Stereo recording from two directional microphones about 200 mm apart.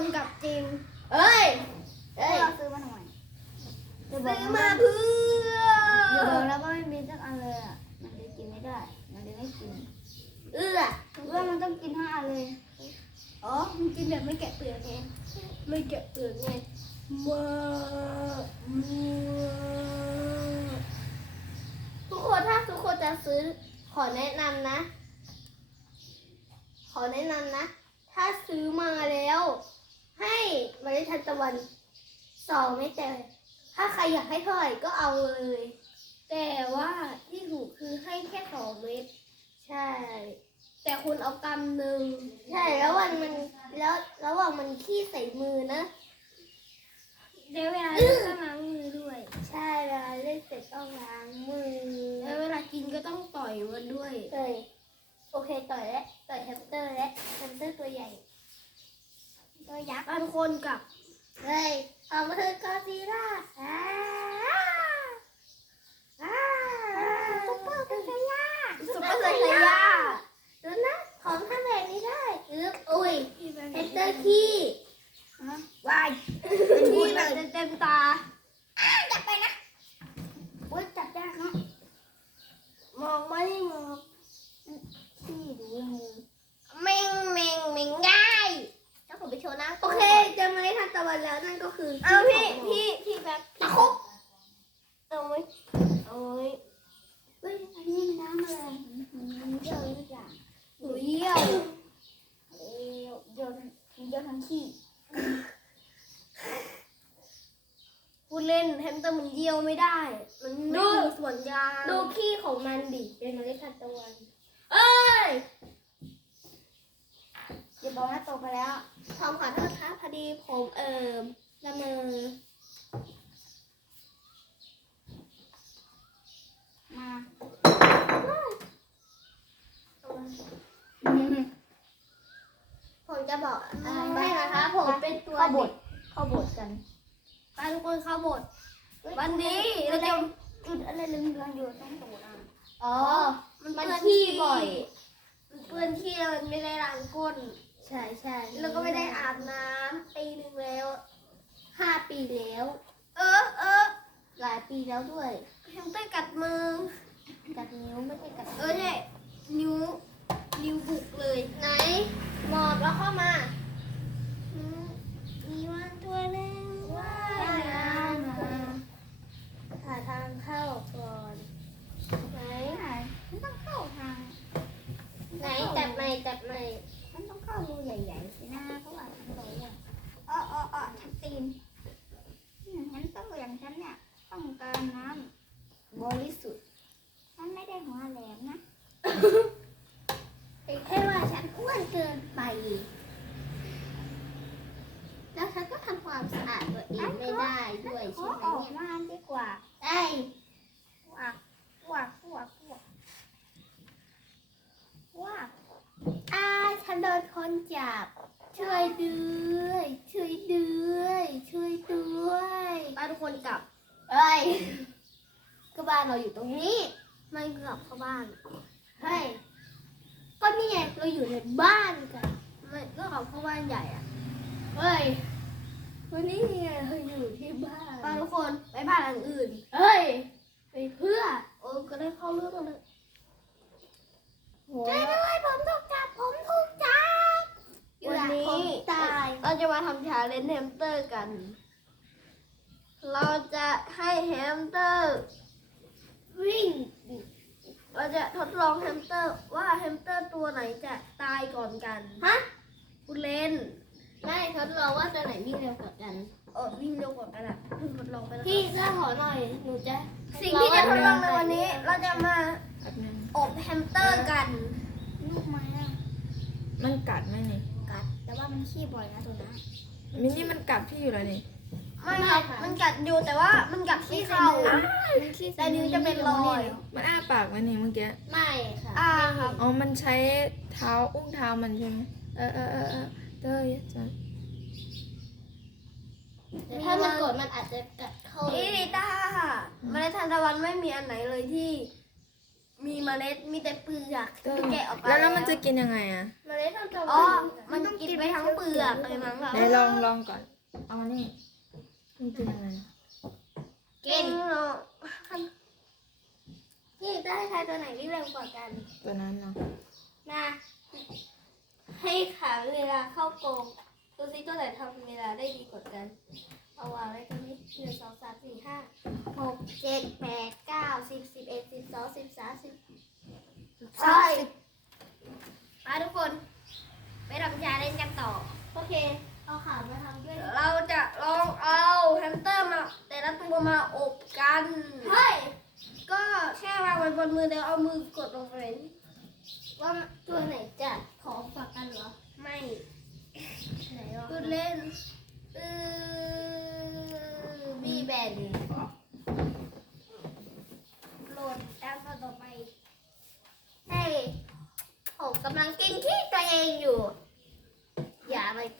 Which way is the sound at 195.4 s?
15° right (ahead or behind).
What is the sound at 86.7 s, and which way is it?
Cat, 5° left (ahead or behind).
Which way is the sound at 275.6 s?
Centre (ahead or behind).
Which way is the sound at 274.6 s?
60° left (ahead or behind).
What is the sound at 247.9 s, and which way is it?
A child's voice, centre (ahead or behind).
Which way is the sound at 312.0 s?
25° right (ahead or behind).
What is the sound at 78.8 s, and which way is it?
Baby laughter, 20° left (ahead or behind).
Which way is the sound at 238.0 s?
10° right (ahead or behind).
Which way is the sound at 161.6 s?
20° right (ahead or behind).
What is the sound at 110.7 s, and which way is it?
A woman's voice, 10° right (ahead or behind).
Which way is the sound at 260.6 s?
5° left (ahead or behind).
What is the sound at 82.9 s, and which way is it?
A child's voice, 10° left (ahead or behind).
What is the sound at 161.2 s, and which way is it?
A child's voice, centre (ahead or behind).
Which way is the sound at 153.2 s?
Centre (ahead or behind).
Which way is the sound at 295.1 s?
55° left (ahead or behind).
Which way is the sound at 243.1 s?
Centre (ahead or behind).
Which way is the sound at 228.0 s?
Centre (ahead or behind).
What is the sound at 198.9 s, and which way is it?
A child's voice, 5° left (ahead or behind).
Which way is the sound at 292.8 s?
Centre (ahead or behind).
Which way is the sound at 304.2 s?
5° left (ahead or behind).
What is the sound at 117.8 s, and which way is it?
Speech, 15° left (ahead or behind).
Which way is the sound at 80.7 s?
20° left (ahead or behind).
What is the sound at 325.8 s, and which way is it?
A child's voice, centre (ahead or behind).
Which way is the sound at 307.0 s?
10° right (ahead or behind).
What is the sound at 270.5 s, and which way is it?
A woman's voice, 60° left (ahead or behind).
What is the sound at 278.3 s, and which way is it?
A child's voice, 20° right (ahead or behind).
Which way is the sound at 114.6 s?
25° right (ahead or behind).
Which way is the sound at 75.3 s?
Centre (ahead or behind).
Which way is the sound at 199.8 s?
5° right (ahead or behind).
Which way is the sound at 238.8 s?
15° right (ahead or behind).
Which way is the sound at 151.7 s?
20° right (ahead or behind).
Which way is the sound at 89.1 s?
Centre (ahead or behind).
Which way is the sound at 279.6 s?
60° left (ahead or behind).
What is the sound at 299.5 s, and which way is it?
Child singing, 55° left (ahead or behind).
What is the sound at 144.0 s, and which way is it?
A woman's voice, 15° right (ahead or behind).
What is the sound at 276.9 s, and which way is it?
A woman's voice, 60° left (ahead or behind).